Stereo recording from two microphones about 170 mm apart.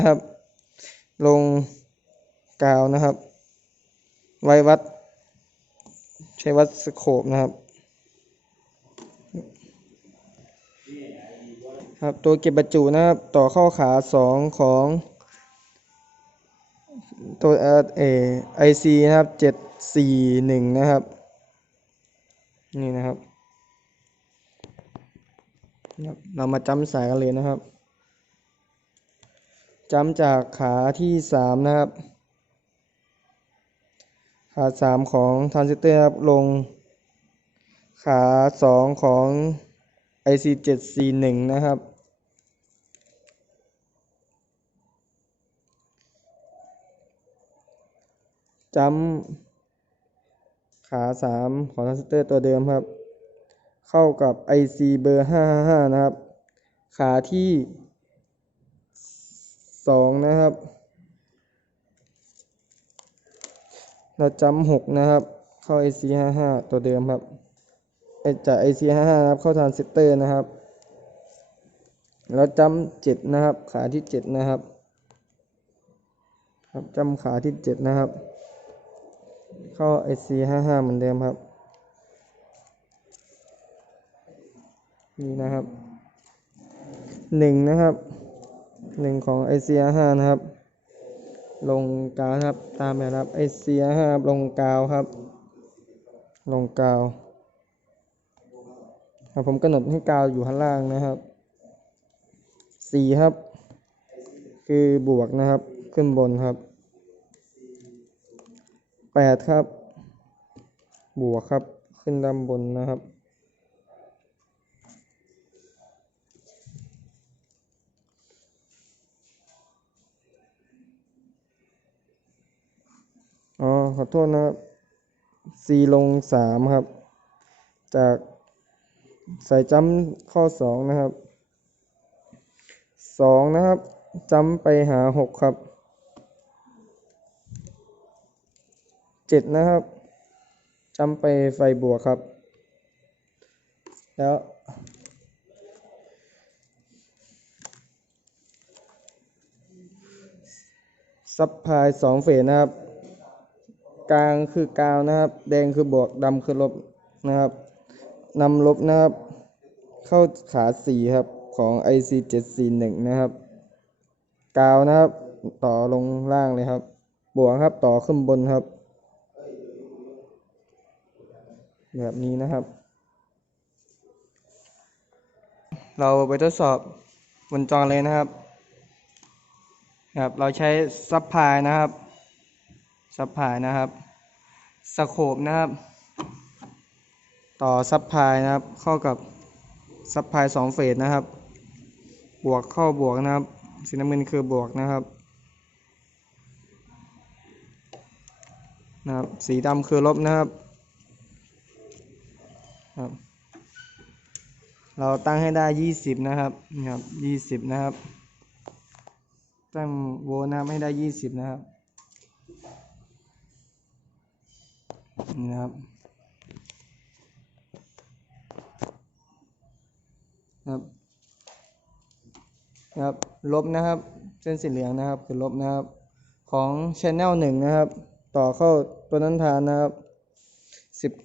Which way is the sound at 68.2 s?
25° right (ahead or behind).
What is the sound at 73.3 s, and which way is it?
Speech, 10° right (ahead or behind).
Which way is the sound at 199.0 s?
5° right (ahead or behind).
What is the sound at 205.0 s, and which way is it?
Speech, 15° right (ahead or behind).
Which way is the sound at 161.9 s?
35° right (ahead or behind).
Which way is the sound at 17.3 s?
25° right (ahead or behind).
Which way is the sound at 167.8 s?
20° right (ahead or behind).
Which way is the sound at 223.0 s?
5° right (ahead or behind).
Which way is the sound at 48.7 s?
15° right (ahead or behind).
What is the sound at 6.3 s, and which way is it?
Speech, 10° right (ahead or behind).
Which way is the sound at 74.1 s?
5° left (ahead or behind).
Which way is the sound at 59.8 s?
45° right (ahead or behind).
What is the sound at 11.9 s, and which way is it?
A man's voice, 30° right (ahead or behind).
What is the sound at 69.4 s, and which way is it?
Speech, 30° right (ahead or behind).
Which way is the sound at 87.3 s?
5° right (ahead or behind).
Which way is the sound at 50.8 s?
Centre (ahead or behind).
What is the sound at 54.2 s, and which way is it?
Speech, 15° right (ahead or behind).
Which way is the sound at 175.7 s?
10° right (ahead or behind).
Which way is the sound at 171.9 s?
Centre (ahead or behind).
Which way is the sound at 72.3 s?
15° right (ahead or behind).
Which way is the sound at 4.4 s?
20° right (ahead or behind).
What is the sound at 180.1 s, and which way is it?
A man's voice, 5° right (ahead or behind).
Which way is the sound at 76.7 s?
10° right (ahead or behind).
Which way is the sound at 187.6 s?
25° right (ahead or behind).